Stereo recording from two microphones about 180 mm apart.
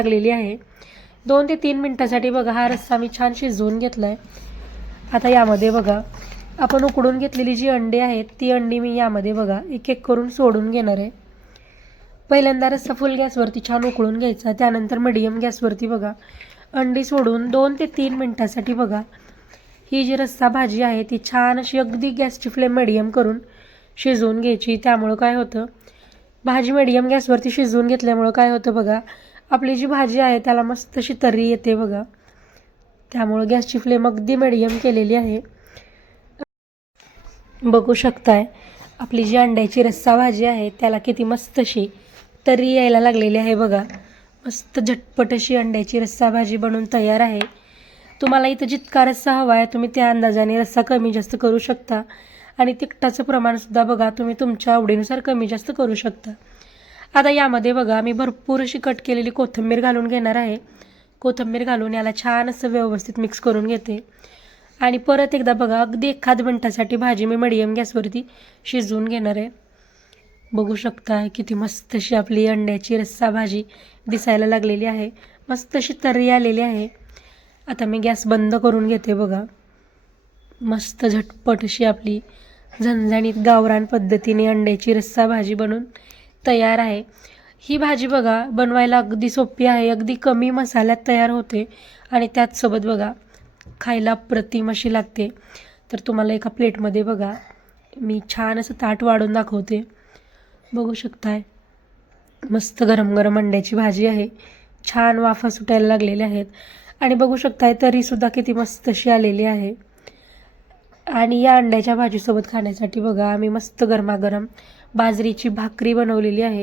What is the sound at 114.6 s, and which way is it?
A woman's voice, centre (ahead or behind).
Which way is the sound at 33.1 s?
10° right (ahead or behind).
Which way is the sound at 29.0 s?
5° right (ahead or behind).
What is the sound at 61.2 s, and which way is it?
A woman's voice, centre (ahead or behind).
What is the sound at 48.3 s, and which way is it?
A woman's voice, 5° right (ahead or behind).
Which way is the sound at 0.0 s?
5° right (ahead or behind).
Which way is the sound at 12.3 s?
15° right (ahead or behind).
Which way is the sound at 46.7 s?
15° right (ahead or behind).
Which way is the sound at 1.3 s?
5° left (ahead or behind).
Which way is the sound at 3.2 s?
15° right (ahead or behind).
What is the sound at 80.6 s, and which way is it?
Speech, 5° right (ahead or behind).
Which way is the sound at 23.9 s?
5° right (ahead or behind).